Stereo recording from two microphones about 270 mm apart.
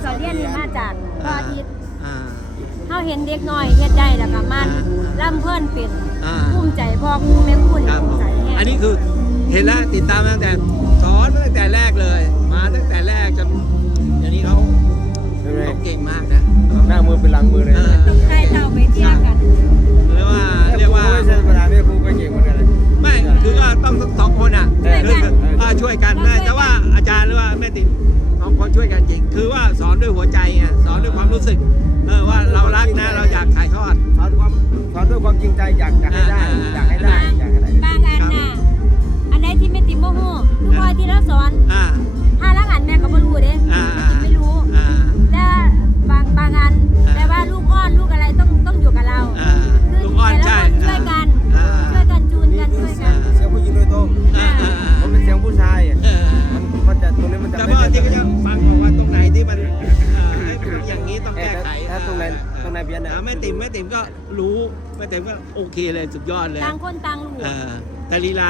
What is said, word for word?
เขาเรียนนี่มาจากพระอาทิตย์เขาเห็นเด็กน้อยเฮ็ดได้แล้วก็มันล่ำเพื่อนเป็นภูมิใจพ่อแม่คุณภูมิใจแน่อันนี้คือเห็นแล้วติดตามตั้งแต่สอนตั้งแต่แรกเลยมาตั้งแต่แรกจนเดี๋ยวนี้เขาเขาเก่งมากนะหน้ามือเป็นหลังมือเลยต้องใกล้เต่าไปเที่ยวกันเรียกว่าเรียกว่าไม่ใช่ปัญหาเนี่ยครูก็เก่งเหมือนกันเลยไม่คือก็ต้องสองคนอ่ะคือช่วยกันได้แต่ว่าอาจารย์หรือว่าแม่ติ๋มสองคนช่วยกันจริงคือว่าสอนด้วยหัวใจไงสอนด้วยความรู้สึกเออว่าเรารักนะเราอยากถ่ายทอดสอนความสอนด้วยความจริงใจอยากจะให้ได้อยากให้ได้อยากให้ได้บางอันน่ะอันไหนที่แม่ติ๋มโมโหทุกคนที่เราสอนถ้าละอันแม่ก็ไม่รู้เด้ไม่รู้แต่บางบางอันแต่ว่าลูกอ้อนลูกอะไรต้องต้องอยู่กับเราลูกอ้อนใช่ช่วยกันช่วยกันจูนกันช่วยกันเสียงผู้หญิงโดยตรงผมเป็นเสียงผู้ชายมันมันจะตรงนี้มันจะแต่ว่าที่ก็จะฟังบอกว่าตรงไหนที่มันอย่างนี้ต้องแก้ไขถ้าตรงไหนตรงไหนเพี้ยนนะไม่ติ๋มไม่ติ๋มก็รู้ไม่ติ๋มก็โอเคเลยสุดยอดเลยต่างคนต่างรู้แต่ลีลา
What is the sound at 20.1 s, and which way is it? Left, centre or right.
Vehicle, centre.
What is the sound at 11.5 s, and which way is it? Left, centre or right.
Vehicle, centre.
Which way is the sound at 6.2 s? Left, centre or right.
Centre.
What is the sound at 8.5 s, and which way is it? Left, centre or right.
Speech, centre.